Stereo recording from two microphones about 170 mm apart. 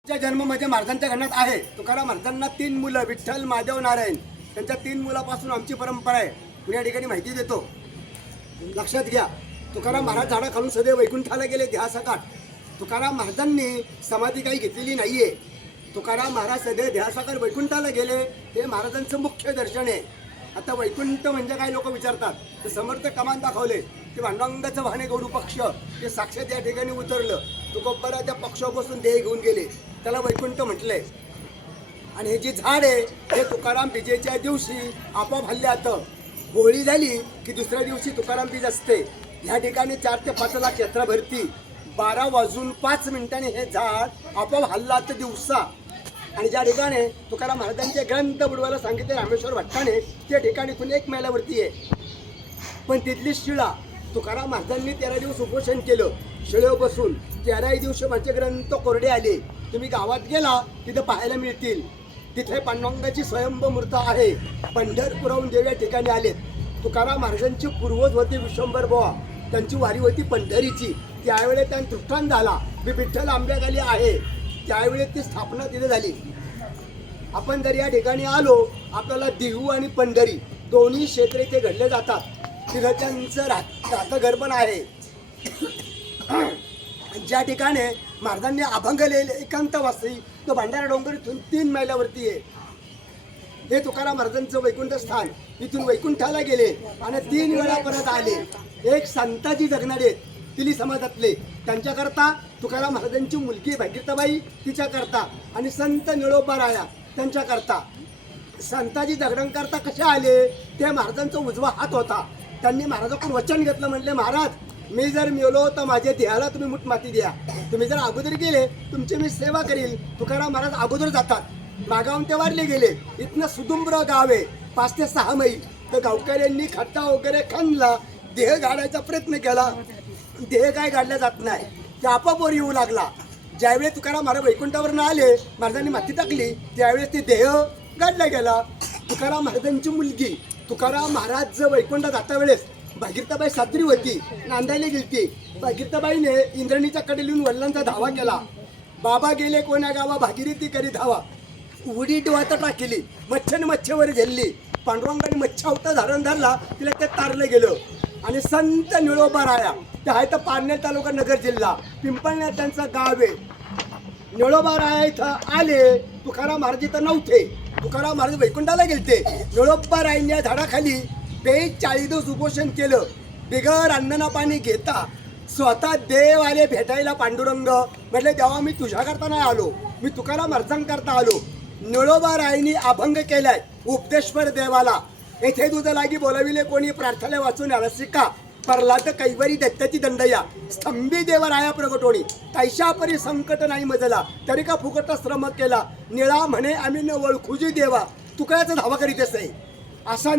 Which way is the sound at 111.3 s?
Centre (ahead or behind).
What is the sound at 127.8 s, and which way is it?
A man's voice, 5° right (ahead or behind).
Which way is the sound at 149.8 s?
Centre (ahead or behind).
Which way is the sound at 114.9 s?
Centre (ahead or behind).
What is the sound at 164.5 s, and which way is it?
A man's voice, 5° right (ahead or behind).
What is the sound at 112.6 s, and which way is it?
A man's voice, 20° right (ahead or behind).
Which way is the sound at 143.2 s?
Centre (ahead or behind).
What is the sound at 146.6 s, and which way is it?
A man's voice, 5° right (ahead or behind).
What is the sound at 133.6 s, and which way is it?
A man's voice, centre (ahead or behind).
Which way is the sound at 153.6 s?
5° right (ahead or behind).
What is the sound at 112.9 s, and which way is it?
A man's voice, 5° right (ahead or behind).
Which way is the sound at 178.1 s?
5° left (ahead or behind).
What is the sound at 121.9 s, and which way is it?
A man's voice, 25° right (ahead or behind).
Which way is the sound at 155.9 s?
Centre (ahead or behind).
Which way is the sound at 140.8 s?
Centre (ahead or behind).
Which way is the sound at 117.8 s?
Centre (ahead or behind).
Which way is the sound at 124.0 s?
5° right (ahead or behind).